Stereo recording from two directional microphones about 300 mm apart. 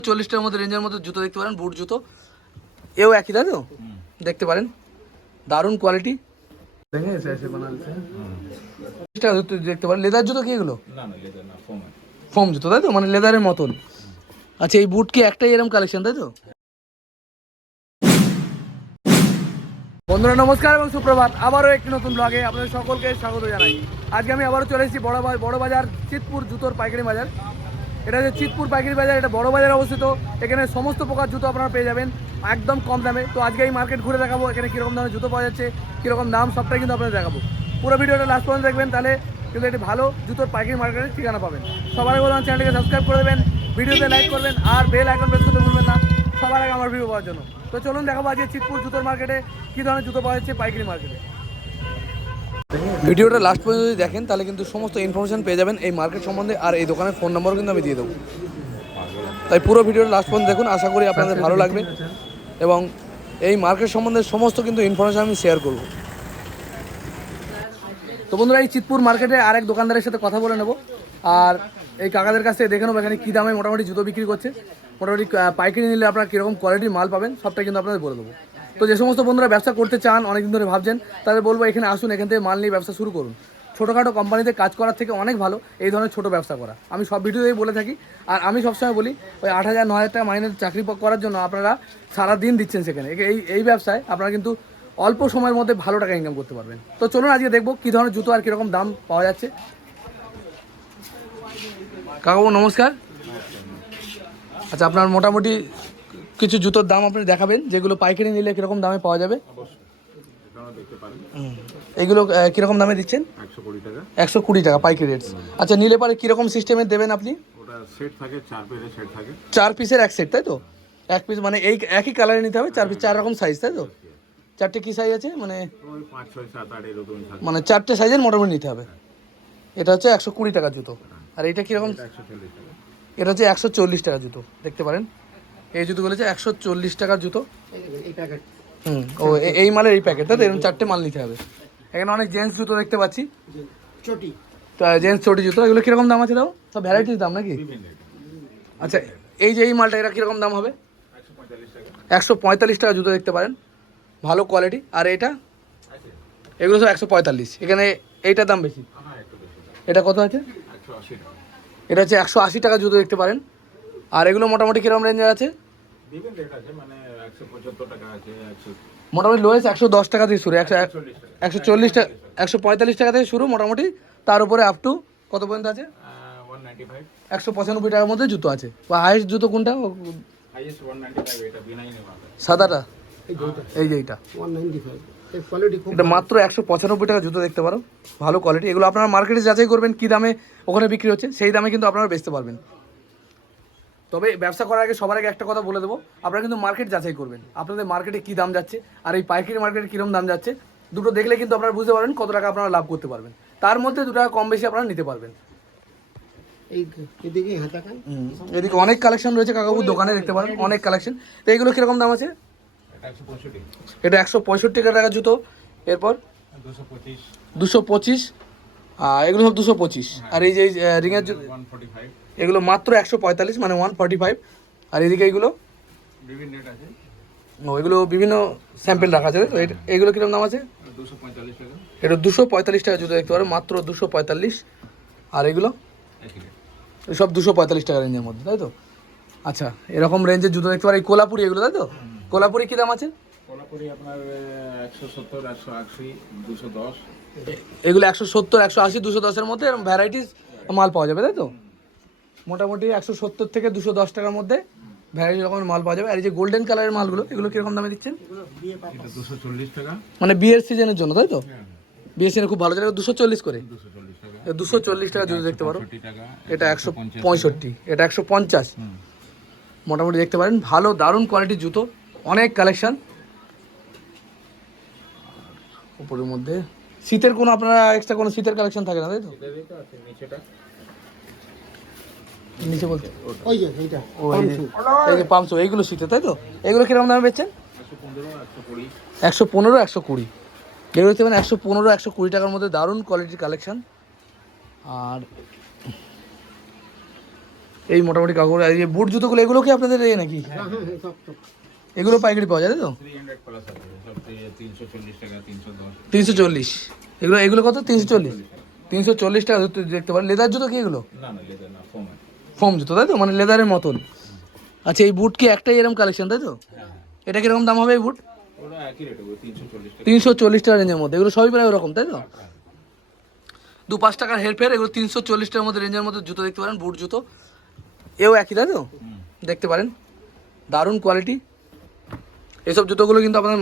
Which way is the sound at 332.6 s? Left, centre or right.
Centre.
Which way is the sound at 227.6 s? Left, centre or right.
Centre.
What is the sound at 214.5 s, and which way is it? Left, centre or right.
A man's voice, centre.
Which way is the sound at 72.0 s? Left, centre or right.
Centre.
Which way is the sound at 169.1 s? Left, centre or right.
Centre.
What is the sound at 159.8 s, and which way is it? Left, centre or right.
Speech, centre.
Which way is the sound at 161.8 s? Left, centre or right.
Centre.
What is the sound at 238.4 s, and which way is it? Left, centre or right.
A man's voice, centre.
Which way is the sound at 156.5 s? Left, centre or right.
Centre.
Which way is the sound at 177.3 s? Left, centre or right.
Centre.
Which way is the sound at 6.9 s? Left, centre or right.
Centre.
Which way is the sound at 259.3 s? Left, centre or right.
Centre.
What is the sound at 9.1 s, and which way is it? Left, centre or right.
Speech, centre.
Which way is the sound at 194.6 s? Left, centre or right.
Centre.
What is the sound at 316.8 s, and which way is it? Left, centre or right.
A man's voice, left.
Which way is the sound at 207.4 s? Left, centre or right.
Left.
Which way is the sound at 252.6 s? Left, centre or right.
Centre.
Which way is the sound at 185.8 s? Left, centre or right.
Centre.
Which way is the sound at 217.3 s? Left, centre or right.
Centre.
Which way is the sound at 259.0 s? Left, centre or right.
Left.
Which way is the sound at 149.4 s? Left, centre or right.
Centre.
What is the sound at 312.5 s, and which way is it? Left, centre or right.
Speech, centre.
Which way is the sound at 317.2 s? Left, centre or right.
Centre.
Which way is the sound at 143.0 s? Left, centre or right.
Centre.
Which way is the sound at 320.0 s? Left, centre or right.
Centre.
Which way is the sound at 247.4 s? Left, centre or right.
Centre.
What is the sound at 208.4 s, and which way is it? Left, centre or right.
Speech, centre.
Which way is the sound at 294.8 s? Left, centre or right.
Centre.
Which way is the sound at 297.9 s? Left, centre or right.
Centre.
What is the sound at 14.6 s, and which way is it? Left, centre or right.
Speech, centre.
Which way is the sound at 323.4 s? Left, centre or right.
Centre.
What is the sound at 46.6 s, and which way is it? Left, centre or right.
Speech, centre.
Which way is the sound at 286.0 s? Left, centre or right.
Centre.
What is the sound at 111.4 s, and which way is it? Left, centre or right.
A man's voice, centre.